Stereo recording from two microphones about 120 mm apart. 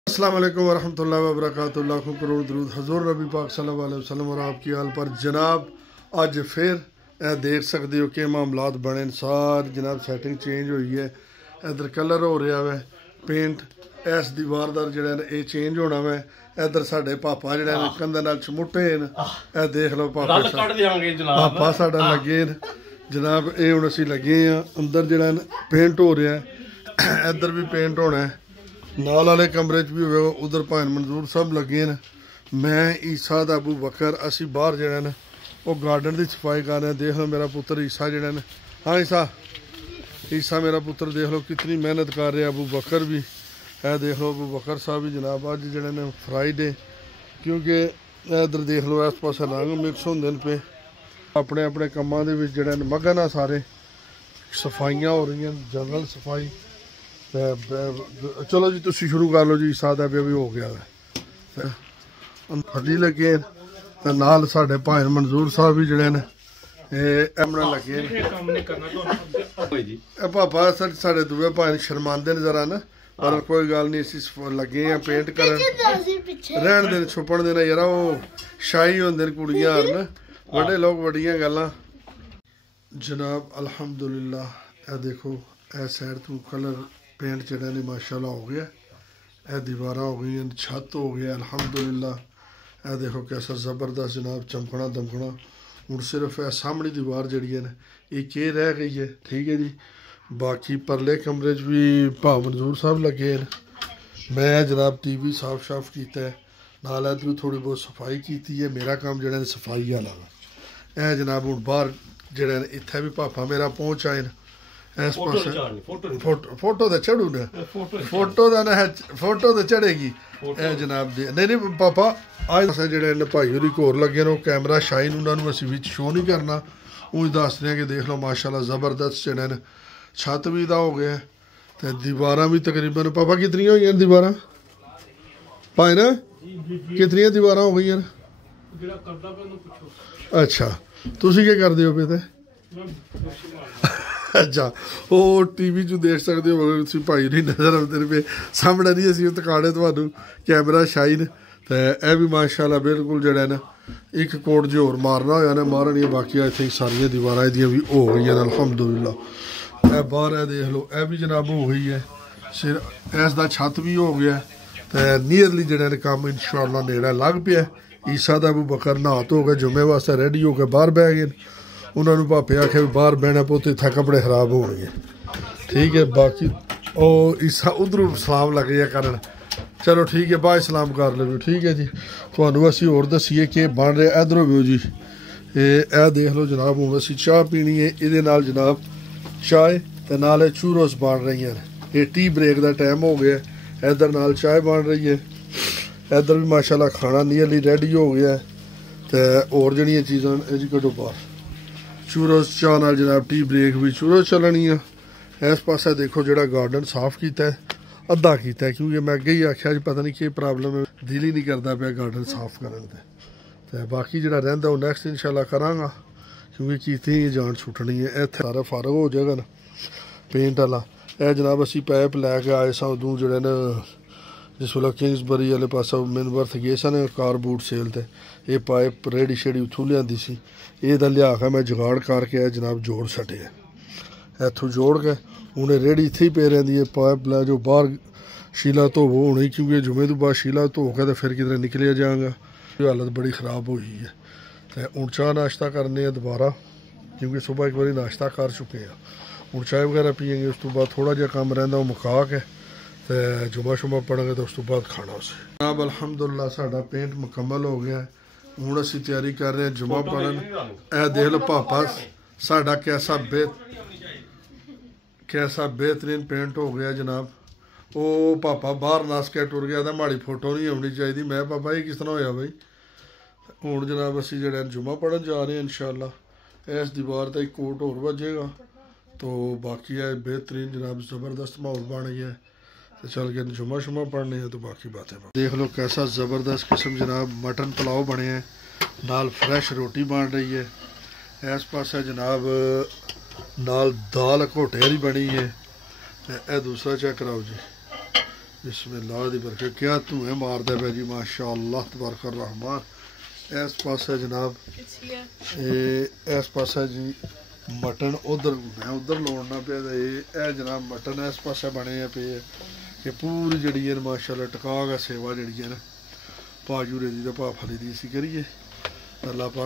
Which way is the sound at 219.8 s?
30° right (ahead or behind).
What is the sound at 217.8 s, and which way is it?
Speech, 25° right (ahead or behind).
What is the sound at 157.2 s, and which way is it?
A man's voice, 25° right (ahead or behind).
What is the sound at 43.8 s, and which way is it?
Speech, 20° right (ahead or behind).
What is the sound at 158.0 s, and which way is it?
Speech, 10° right (ahead or behind).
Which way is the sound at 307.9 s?
55° right (ahead or behind).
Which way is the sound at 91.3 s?
15° right (ahead or behind).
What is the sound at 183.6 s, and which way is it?
Speech, 80° left.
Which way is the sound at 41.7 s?
Centre (ahead or behind).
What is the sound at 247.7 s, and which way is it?
Speech, 10° right (ahead or behind).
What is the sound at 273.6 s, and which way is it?
Speech, 15° right (ahead or behind).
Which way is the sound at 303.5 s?
30° right (ahead or behind).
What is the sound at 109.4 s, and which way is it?
Speech, 65° right (ahead or behind).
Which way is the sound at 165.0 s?
20° right (ahead or behind).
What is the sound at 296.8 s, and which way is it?
Speech, centre (ahead or behind).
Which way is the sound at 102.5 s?
30° left (ahead or behind).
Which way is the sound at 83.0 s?
10° right (ahead or behind).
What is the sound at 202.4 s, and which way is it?
Speech, 25° right (ahead or behind).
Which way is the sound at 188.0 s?
20° right (ahead or behind).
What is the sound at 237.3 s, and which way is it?
Speech, 50° right (ahead or behind).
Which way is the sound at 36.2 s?
25° right (ahead or behind).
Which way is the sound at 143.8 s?
20° right (ahead or behind).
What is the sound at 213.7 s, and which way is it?
Speech, 35° right (ahead or behind).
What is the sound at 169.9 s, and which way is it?
Speech, 50° right (ahead or behind).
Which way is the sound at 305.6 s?
35° right (ahead or behind).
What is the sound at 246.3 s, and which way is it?
Speech, 25° right (ahead or behind).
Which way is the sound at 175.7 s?
15° right (ahead or behind).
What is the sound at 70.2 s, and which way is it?
Speech, 20° right (ahead or behind).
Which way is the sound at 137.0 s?
25° left (ahead or behind).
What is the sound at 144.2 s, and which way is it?
Speech, 35° right (ahead or behind).